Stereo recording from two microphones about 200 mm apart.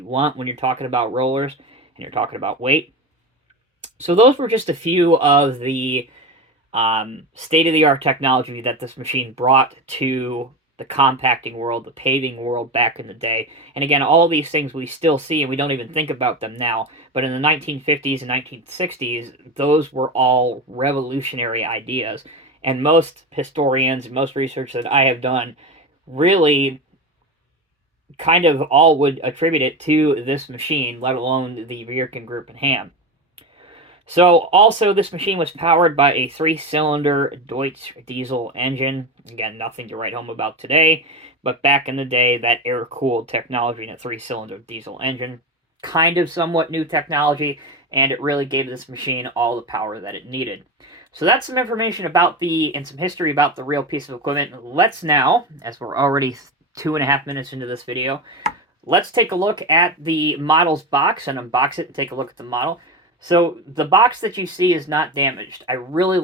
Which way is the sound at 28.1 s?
30° right (ahead or behind).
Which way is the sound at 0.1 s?
30° right (ahead or behind).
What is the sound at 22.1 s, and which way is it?
Speech, 30° right (ahead or behind).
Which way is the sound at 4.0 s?
35° right (ahead or behind).